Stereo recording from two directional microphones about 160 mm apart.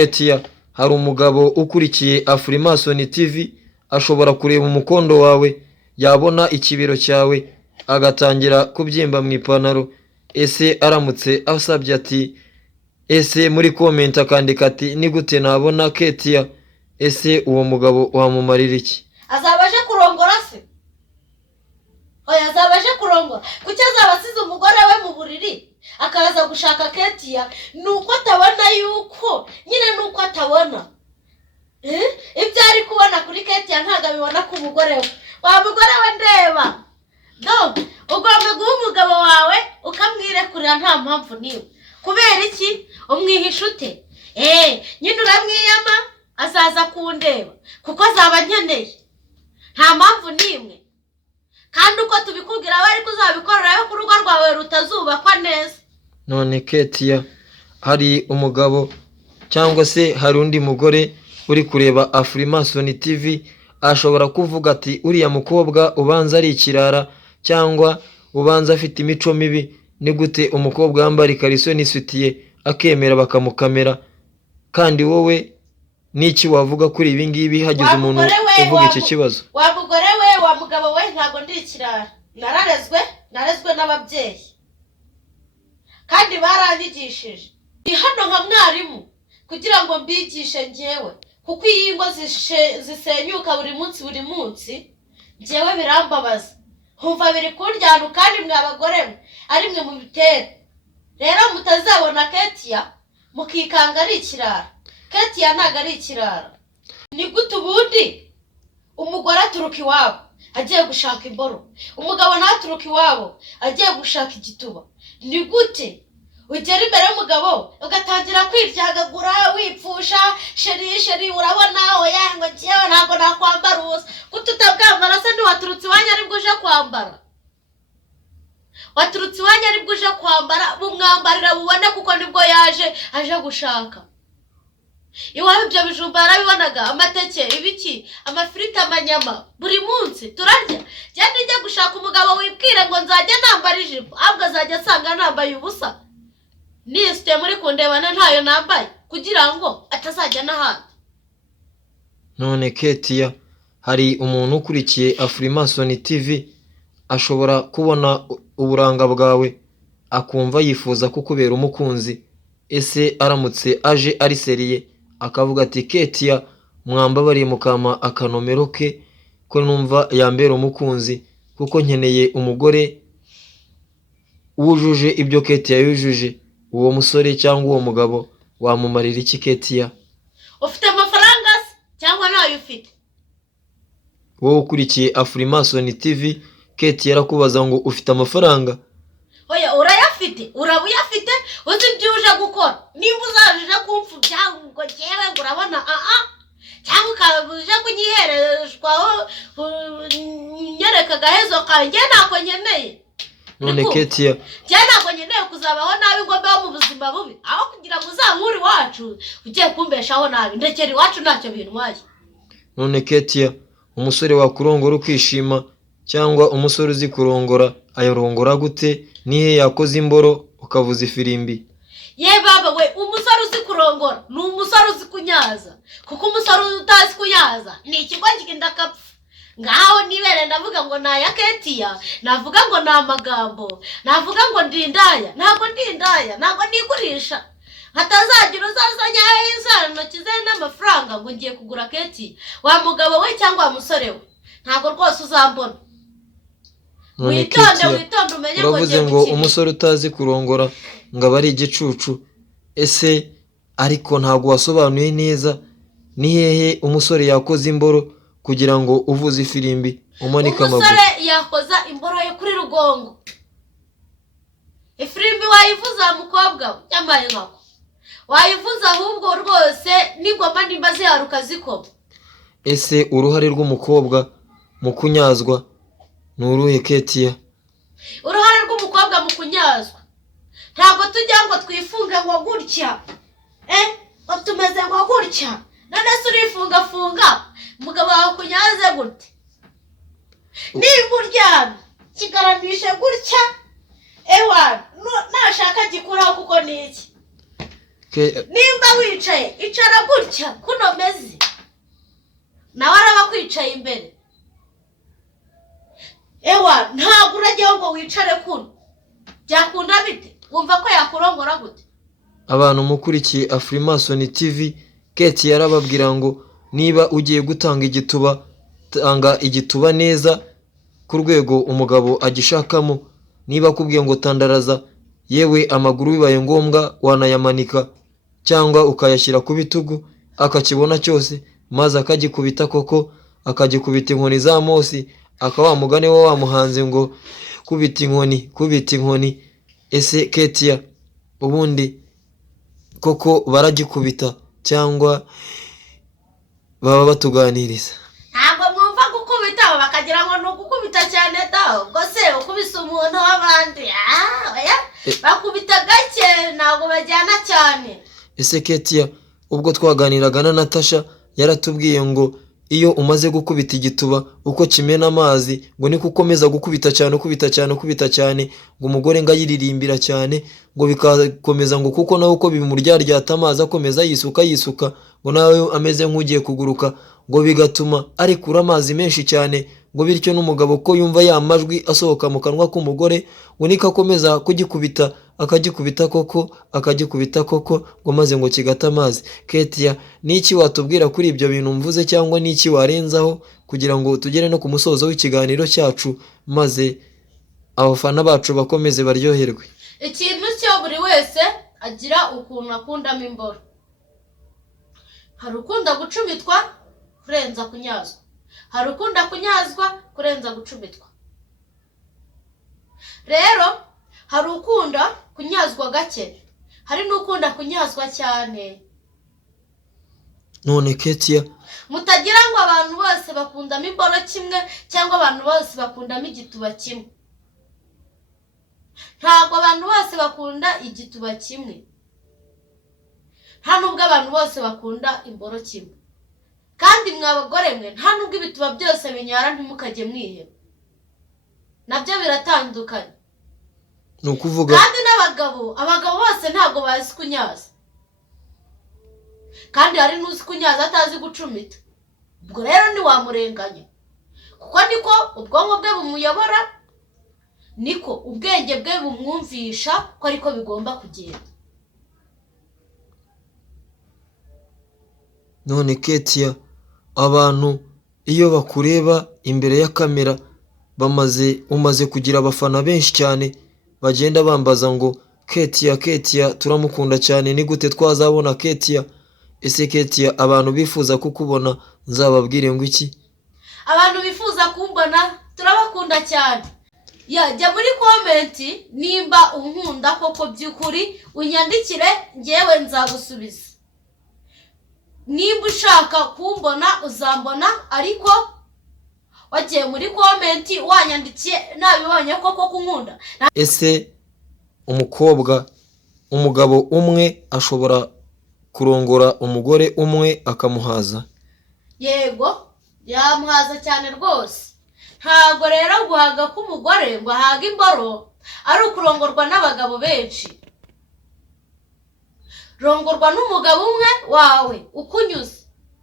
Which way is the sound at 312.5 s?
20° left (ahead or behind).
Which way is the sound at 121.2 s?
25° right (ahead or behind).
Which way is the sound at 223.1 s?
Centre (ahead or behind).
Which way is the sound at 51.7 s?
5° right (ahead or behind).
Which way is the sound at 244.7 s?
5° right (ahead or behind).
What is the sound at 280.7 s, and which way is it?
A woman's voice, 5° right (ahead or behind).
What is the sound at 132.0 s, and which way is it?
A woman's voice, centre (ahead or behind).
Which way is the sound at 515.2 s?
5° right (ahead or behind).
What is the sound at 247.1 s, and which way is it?
A child's voice, 15° left (ahead or behind).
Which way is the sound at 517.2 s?
Centre (ahead or behind).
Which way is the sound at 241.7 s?
5° right (ahead or behind).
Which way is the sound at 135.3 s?
Centre (ahead or behind).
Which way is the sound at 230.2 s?
Centre (ahead or behind).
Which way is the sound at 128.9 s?
Centre (ahead or behind).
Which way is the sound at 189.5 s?
Centre (ahead or behind).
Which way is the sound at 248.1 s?
5° right (ahead or behind).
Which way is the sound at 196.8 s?
Centre (ahead or behind).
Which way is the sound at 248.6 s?
15° left (ahead or behind).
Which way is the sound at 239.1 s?
5° right (ahead or behind).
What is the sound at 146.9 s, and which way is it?
A woman's voice, centre (ahead or behind).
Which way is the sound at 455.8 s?
5° right (ahead or behind).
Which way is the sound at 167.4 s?
10° left (ahead or behind).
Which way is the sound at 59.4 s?
5° left (ahead or behind).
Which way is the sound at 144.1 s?
Centre (ahead or behind).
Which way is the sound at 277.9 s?
5° right (ahead or behind).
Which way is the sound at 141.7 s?
Centre (ahead or behind).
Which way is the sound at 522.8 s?
5° right (ahead or behind).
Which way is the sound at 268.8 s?
5° right (ahead or behind).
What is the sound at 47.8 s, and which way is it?
A woman's voice, 5° right (ahead or behind).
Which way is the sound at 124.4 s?
20° right (ahead or behind).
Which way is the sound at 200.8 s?
Centre (ahead or behind).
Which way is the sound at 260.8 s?
5° right (ahead or behind).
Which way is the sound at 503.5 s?
15° left (ahead or behind).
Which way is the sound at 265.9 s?
5° right (ahead or behind).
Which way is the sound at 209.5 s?
Centre (ahead or behind).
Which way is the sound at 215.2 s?
5° left (ahead or behind).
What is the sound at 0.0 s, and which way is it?
Speech, 15° left (ahead or behind).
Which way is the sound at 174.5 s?
10° left (ahead or behind).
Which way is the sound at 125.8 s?
Centre (ahead or behind).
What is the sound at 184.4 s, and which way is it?
Speech, 10° left (ahead or behind).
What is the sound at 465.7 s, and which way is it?
A man's voice, 20° left (ahead or behind).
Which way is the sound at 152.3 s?
5° left (ahead or behind).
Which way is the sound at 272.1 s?
20° left (ahead or behind).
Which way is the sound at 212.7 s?
5° left (ahead or behind).